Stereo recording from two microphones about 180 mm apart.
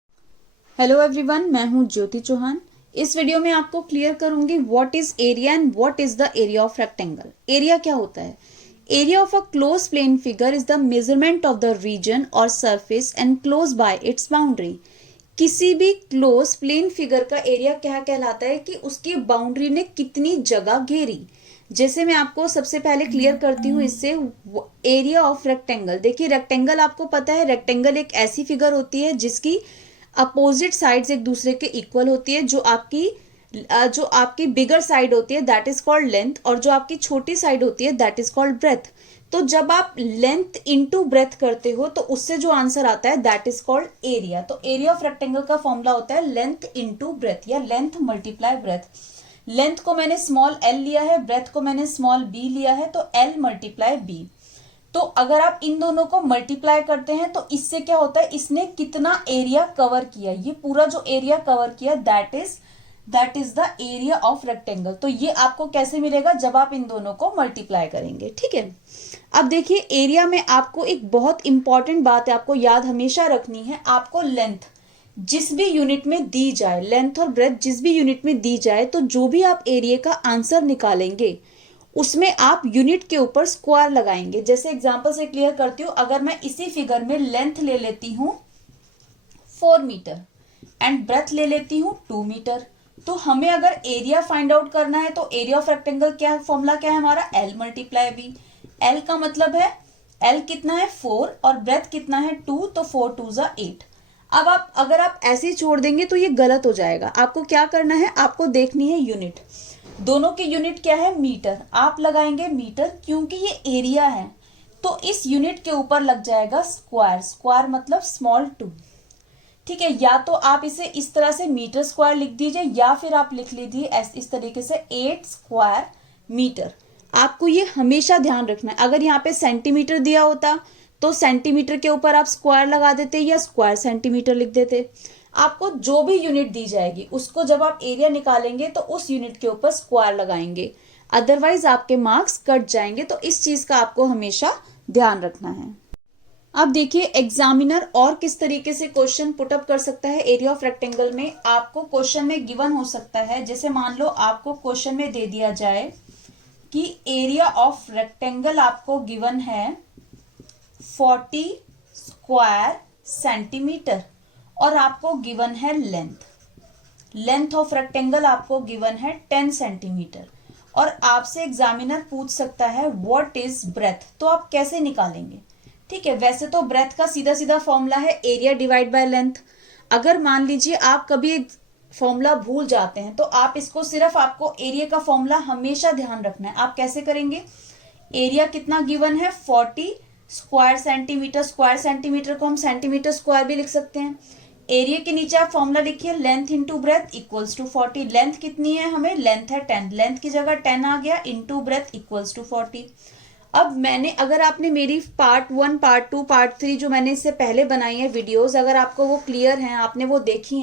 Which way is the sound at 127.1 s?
45° right (ahead or behind).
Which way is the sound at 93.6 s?
35° right (ahead or behind).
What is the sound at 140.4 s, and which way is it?
A woman's voice, 40° right (ahead or behind).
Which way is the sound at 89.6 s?
35° right (ahead or behind).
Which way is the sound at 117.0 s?
30° right (ahead or behind).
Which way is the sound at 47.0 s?
45° right (ahead or behind).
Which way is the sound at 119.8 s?
30° right (ahead or behind).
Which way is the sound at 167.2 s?
40° right (ahead or behind).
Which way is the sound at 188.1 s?
40° right (ahead or behind).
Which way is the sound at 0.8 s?
20° right (ahead or behind).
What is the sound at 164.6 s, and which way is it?
Speech, 40° right (ahead or behind).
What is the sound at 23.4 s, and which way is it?
A woman's voice, 50° right (ahead or behind).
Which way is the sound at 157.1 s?
35° right (ahead or behind).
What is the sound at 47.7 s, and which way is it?
A woman's voice, 30° right (ahead or behind).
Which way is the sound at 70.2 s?
40° right (ahead or behind).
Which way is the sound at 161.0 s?
35° right (ahead or behind).